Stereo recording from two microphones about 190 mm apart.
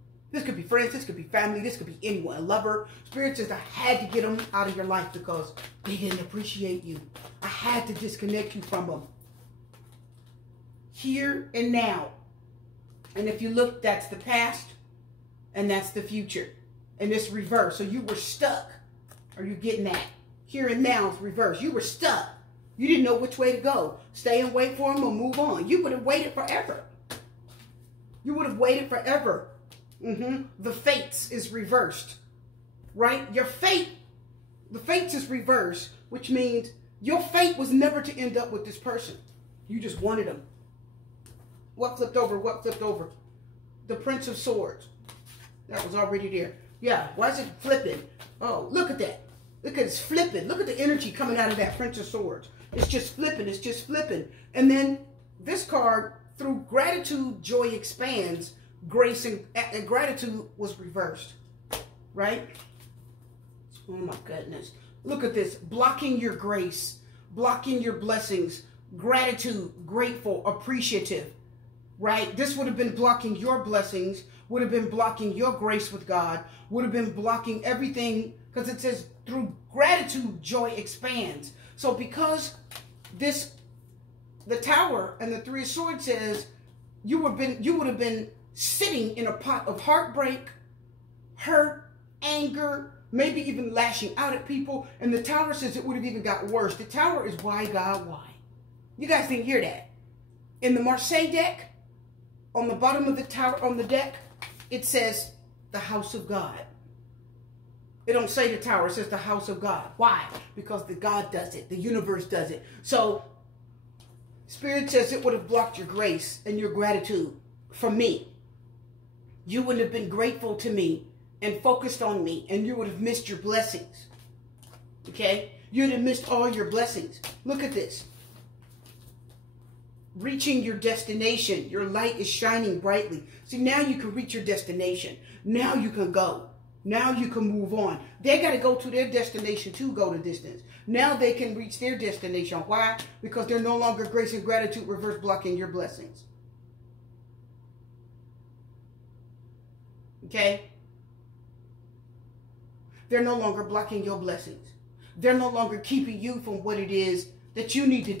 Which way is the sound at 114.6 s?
40° right (ahead or behind).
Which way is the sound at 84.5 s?
40° right (ahead or behind).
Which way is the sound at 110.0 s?
40° right (ahead or behind).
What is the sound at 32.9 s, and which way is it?
Speech, 35° right (ahead or behind).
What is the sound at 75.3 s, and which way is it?
Speech, 40° right (ahead or behind).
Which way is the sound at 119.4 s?
40° right (ahead or behind).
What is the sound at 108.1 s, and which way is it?
A woman's voice, 45° right (ahead or behind).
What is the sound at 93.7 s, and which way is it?
Speech, 40° right (ahead or behind).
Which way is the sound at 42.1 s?
45° right (ahead or behind).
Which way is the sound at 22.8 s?
40° right (ahead or behind).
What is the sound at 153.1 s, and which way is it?
A woman's voice, 45° right (ahead or behind).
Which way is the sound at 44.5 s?
45° right (ahead or behind).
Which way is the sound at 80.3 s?
40° right (ahead or behind).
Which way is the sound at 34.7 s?
40° right (ahead or behind).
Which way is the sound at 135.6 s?
40° right (ahead or behind).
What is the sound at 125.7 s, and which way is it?
Speech, 40° right (ahead or behind).